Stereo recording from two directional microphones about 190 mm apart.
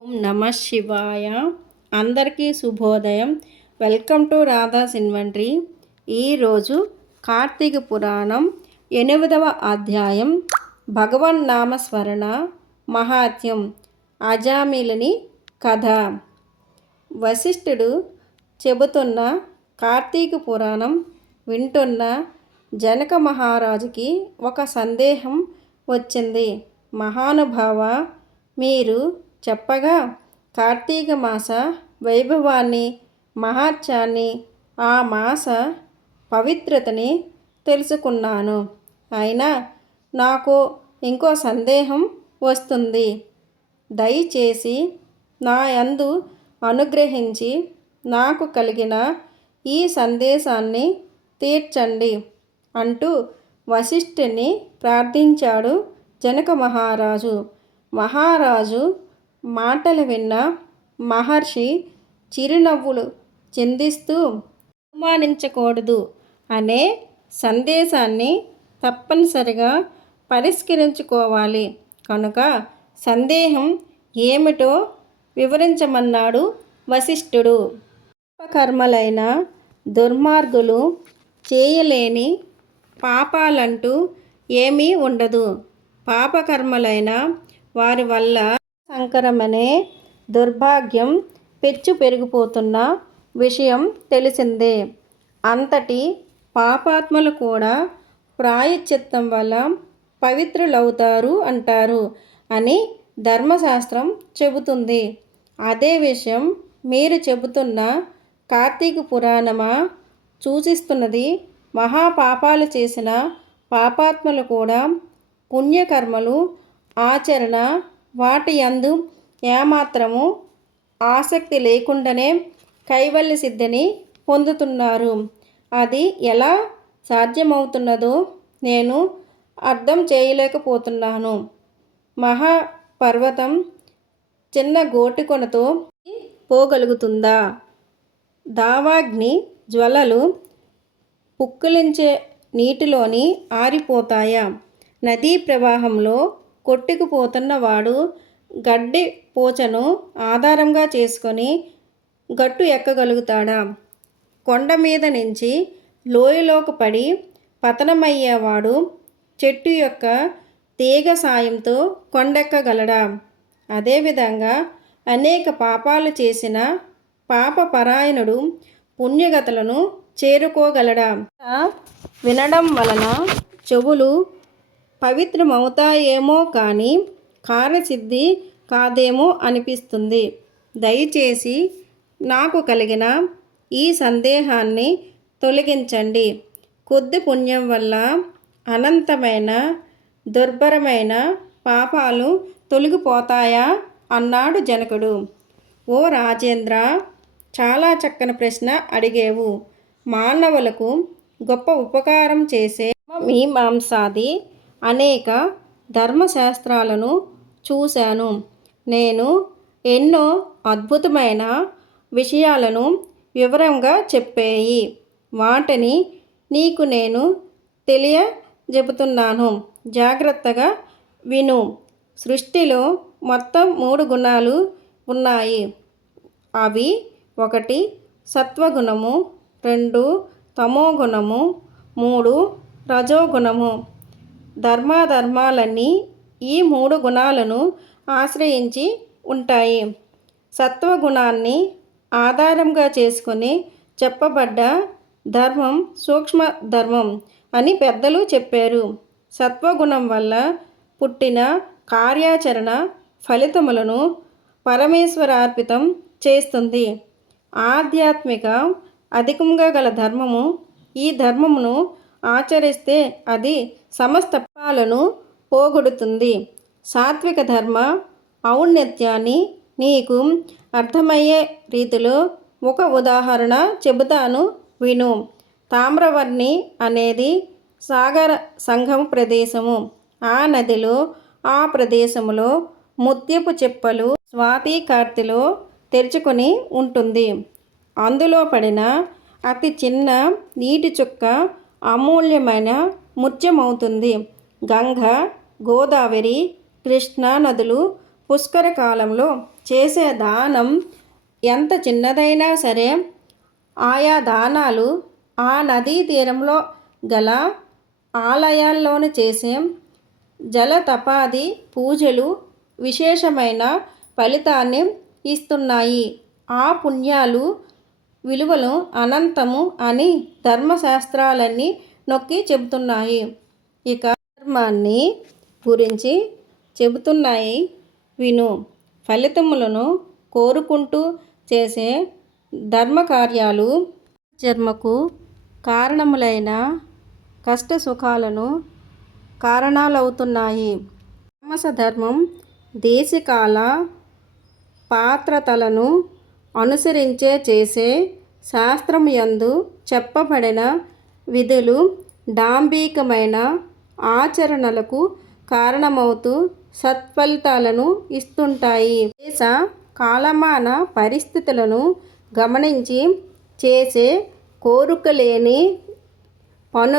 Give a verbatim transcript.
ఓం నమ శివాయ. అందరికీ శుభోదయం. Welcome to Radha's inventory. ఈరోజు కార్తీక పురాణం ఎనిమిదవ అధ్యాయం భగవన్ నామస్మరణ మహాత్యం అజామిలుని కథ. వశిష్ఠుడు చెబుతున్న కార్తీక పురాణం వింటున్న జనక మహారాజుకి ఒక సందేహం వచ్చింది. మహానుభావ, మీరు చెప్పగా కార్తీక మాస వైభవాన్ని, మహత్యాన్ని, ఆ మాస పవిత్రతని తెలుసుకున్నాను. అయినా నాకు ఇంకో సందేహం వస్తుంది. దయచేసి నా యందు అనుగ్రహించి నాకు కలిగిన ఈ సందేశాన్ని తీర్చండి అంటూ వశిష్ఠుని ప్రార్థించాడు జనక మహారాజు. మహారాజు మాటలు విన్న మహర్షి చిరునవ్వులు చిందిస్తూ అనుమానించకూడదు అనే సందేశాన్ని తప్పనిసరిగా పరిష్కరించుకోవాలి కనుక సందేహం ఏమిటో వివరించమన్నాడు వశిష్ఠుడు. పాపకర్మలైన దుర్మార్గులు చేయలేని పాపాలంటూ ఏమీ ఉండదు. పాపకర్మలైన వారి వల్ల సంకరమనే దుర్భాగ్యం పెచ్చు పెరిగిపోతున్న విషయం తెలిసిందే. అంతటి పాపాత్మలు కూడా ప్రాయశ్చిత్తం వల్ల పవిత్రులవుతారు అంటారు అని ధర్మశాస్త్రం చెబుతుంది. అదే విషయం మీరు చెబుతున్న కార్తీక పురాణమా సూచిస్తున్నది. మహాపాపాలు చేసిన పాపాత్మలు కూడా పుణ్యకర్మలు ఆచరణ వాటి యందు ఏమాత్రము ఆసక్తి లేకుండానే కైవల్య సిద్ధిని పొందుతున్నారు. అది ఎలా సాధ్యమవుతున్నదో నేను అర్థం చేయలేకపోతున్నాను. మహాపర్వతం చిన్న గోటికొనతో పోగలుగుతుందా? దావాగ్ని జ్వలలు పుక్కిలించే నీటిలోని ఆరిపోతాయా? నదీ ప్రవాహంలో కొట్టుకుపోతున్నవాడు గడ్డి పోచను ఆధారంగా చేసుకొని గట్టు ఎక్కగలుగుతాడా? కొండ మీద నుంచి లోయలోకి పడి పతనమయ్యేవాడు చెట్టు యొక్క తీగ సాయంతో కొండెక్కగలడా? అదేవిధంగా అనేక పాపాలు చేసిన పాప పరాయణుడు పుణ్యగతులను చేరుకోగలడా? వినడం వలన చెవులు పవిత్రమవుతాయేమో కానీ కార్యసిద్ధి కాదేమో అనిపిస్తుంది. దయచేసి నాకు కలిగిన ఈ సందేహాన్ని తొలగించండి. కొద్ది పుణ్యం వల్ల అనంతమైన దుర్భరమైన పాపాలు తొలగిపోతాయా అన్నాడు జనకుడు. ఓ రాజేంద్ర, చాలా చక్కని ప్రశ్న అడిగేవు. మానవులకు గొప్ప ఉపకారం చేసే మీమాంసాది అనేక ధర్మశాస్త్రాలను చూశాను. నేను ఎన్నో అద్భుతమైన విషయాలను వివరంగా చెప్పేయి. వాటిని నీకు నేను తెలియజెబుతున్నాను. జాగ్రత్తగా విను. సృష్టిలో మొత్తం మూడు గుణాలు ఉన్నాయి. అవి ఒకటి సత్వగుణము, రెండు తమోగుణము, మూడు రజోగుణము. ధర్మాధర్మాలన్నీ ఈ మూడు గుణాలను ఆశ్రయించి ఉంటాయి. సత్వగుణాన్ని ఆధారంగా చేసుకొని చెప్పబడ్డ ధర్మం సూక్ష్మ ధర్మం అని పెద్దలు చెప్పారు. సత్వగుణం వల్ల పుట్టిన కార్యాచరణ ఫలితములను పరమేశ్వరార్పితం చేస్తుంది. ఆధ్యాత్మిక అధికంగా గల ధర్మము. ఈ ధర్మమును ఆచరిస్తే అది సమస్త పాపాలను పోగొడుతుంది. సాత్విక ధర్మ ఔన్నత్యాన్ని నీకు అర్థమయ్యే రీతిలో ఒక ఉదాహరణ చెబుతాను విను. తామ్రవర్ణి అనేది సాగర సంగమ ప్రదేశము. ఆ నదిలో ఆ ప్రదేశములో ముత్యపు చెప్పలు స్వాతి కార్తెలో తెరుచుకొని ఉంటుంది. అందులో పడిన అతి చిన్న నీటి చుక్క అమూల్యమైన ముత్యమవుతుంది. గంగ, గోదావరి, కృష్ణా నదులు పుష్కర కాలంలో చేసే దానం ఎంత చిన్నదైనా సరే ఆయా దానాలు ఆ నదీ తీరంలో గల ఆలయాల్లోని చేసే జలతపాది పూజలు విశేషమైన ఫలితాన్ని ఇస్తున్నాయి. ఆ పుణ్యాలు విలువలు అనంతము అని ధర్మశాస్త్రాలన్నీ నొక్కి చెబుతున్నాయి. ఇక ధర్మాన్ని గురించి చెబుతున్నాయి విను. ఫలితములను కోరుకుంటూ చేసే ధర్మకార్యాలు జన్మకు కారణములైన కష్ట సుఖాలను కారణాలవుతున్నాయి. తామస ధర్మం దేశకాల పాత్రతలను అనుసరించే చేసే శాస్త్రము యందు చెప్పబడిన విధులు డాంబికమైన ఆచరణలకు కారణమవుతూ సత్ఫలితాలను ఇస్తుంటాయి. దేశ కాలమాన పరిస్థితులను గమనించి చేసే కోరికలేని పనులు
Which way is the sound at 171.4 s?
25° right (ahead or behind).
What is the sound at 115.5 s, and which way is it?
A woman's voice, 25° right (ahead or behind).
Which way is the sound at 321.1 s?
30° right (ahead or behind).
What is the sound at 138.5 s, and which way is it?
Speech, 30° right (ahead or behind).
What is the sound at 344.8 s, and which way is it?
Speech, 25° right (ahead or behind).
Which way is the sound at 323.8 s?
30° right (ahead or behind).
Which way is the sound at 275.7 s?
30° right (ahead or behind).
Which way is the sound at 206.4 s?
35° right (ahead or behind).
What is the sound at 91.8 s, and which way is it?
Speech, 20° right (ahead or behind).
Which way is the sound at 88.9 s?
20° right (ahead or behind).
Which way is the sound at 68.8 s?
40° right (ahead or behind).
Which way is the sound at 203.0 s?
25° right (ahead or behind).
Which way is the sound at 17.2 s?
25° right (ahead or behind).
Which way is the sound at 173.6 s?
35° right (ahead or behind).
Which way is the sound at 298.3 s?
35° right (ahead or behind).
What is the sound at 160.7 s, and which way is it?
Speech, 40° right (ahead or behind).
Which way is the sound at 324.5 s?
15° right (ahead or behind).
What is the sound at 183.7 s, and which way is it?
A woman's voice, 40° right (ahead or behind).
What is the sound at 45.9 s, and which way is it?
Speech, 25° right (ahead or behind).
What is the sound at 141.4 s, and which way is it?
Speech, 30° right (ahead or behind).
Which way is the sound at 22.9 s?
25° right (ahead or behind).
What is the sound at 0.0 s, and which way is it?
Speech, 35° right (ahead or behind).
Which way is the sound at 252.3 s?
30° right (ahead or behind).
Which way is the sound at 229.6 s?
35° right (ahead or behind).